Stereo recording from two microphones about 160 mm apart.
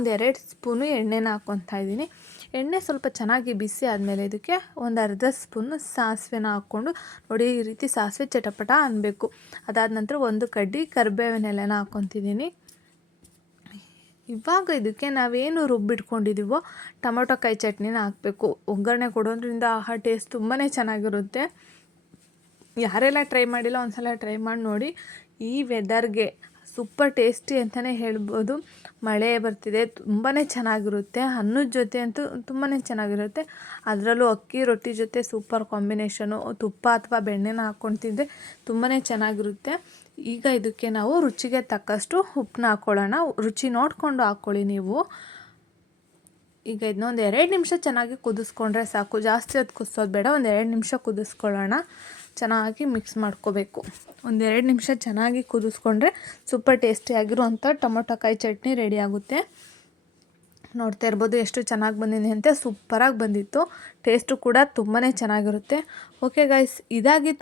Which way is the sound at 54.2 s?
80° left.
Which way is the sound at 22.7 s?
20° left (ahead or behind).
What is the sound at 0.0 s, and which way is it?
A woman's voice, 20° left (ahead or behind).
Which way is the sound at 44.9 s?
30° left (ahead or behind).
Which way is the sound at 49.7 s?
35° left (ahead or behind).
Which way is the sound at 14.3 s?
20° left (ahead or behind).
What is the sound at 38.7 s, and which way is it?
A woman's voice, 35° left (ahead or behind).